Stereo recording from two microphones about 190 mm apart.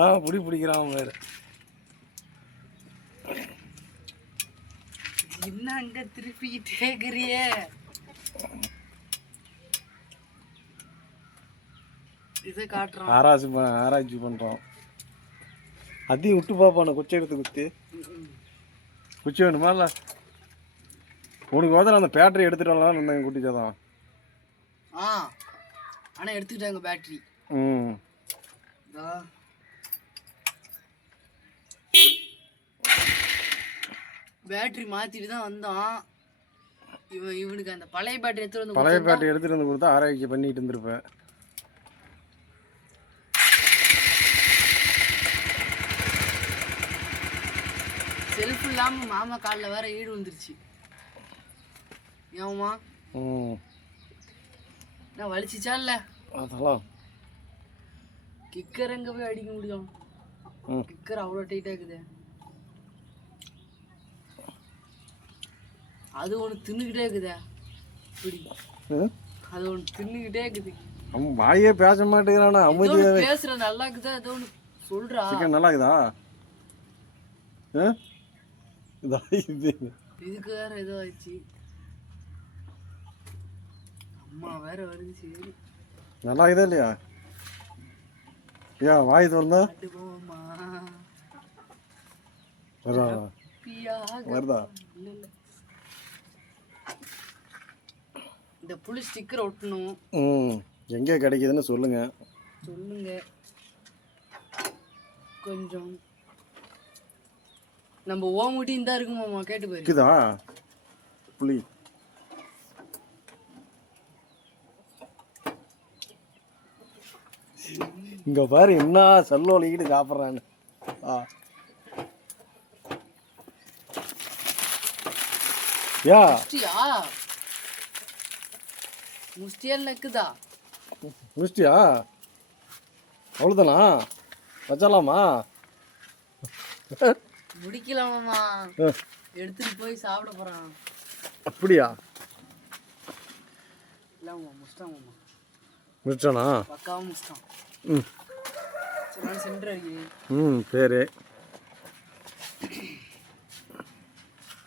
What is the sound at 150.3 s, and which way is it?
Speech, 10° right (ahead or behind).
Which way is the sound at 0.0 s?
50° left (ahead or behind).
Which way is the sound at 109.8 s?
65° left (ahead or behind).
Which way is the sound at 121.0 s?
40° left (ahead or behind).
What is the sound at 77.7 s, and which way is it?
Speech, 60° left (ahead or behind).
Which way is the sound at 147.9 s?
5° right (ahead or behind).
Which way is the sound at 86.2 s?
60° left (ahead or behind).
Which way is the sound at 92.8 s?
55° left (ahead or behind).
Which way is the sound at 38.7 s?
55° left (ahead or behind).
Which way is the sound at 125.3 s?
15° left (ahead or behind).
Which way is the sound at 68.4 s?
50° left (ahead or behind).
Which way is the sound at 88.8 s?
60° left (ahead or behind).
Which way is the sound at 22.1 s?
50° left (ahead or behind).